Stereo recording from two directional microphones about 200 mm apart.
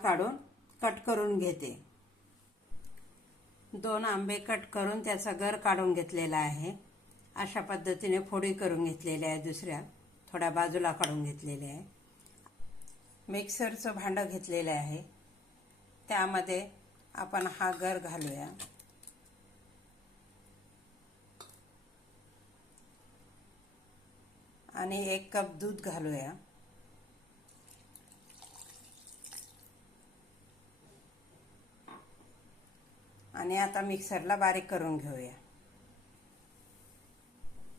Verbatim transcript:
काढून कट करून घेते। दोन आंबे कट करून त्याचा गर काढून घेतलेला आहे। अशा पद्धतीने फोडी करून घेतलेल्या आहे। दुसऱ्या थोड्या बाजूला काढून घेतलेले आहे। मिक्सरचं भांडं घेतलेलं आहे, त्यामध्ये आपण हा गर घालूया। आणि एक कप दूध घालूया। आणि आता मिक्सरला बारीक करून घेऊया।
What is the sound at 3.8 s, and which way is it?
Speech, 10° left (ahead or behind).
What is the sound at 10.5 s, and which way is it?
Speech, 10° left (ahead or behind).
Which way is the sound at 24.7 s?
20° left (ahead or behind).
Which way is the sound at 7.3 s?
10° left (ahead or behind).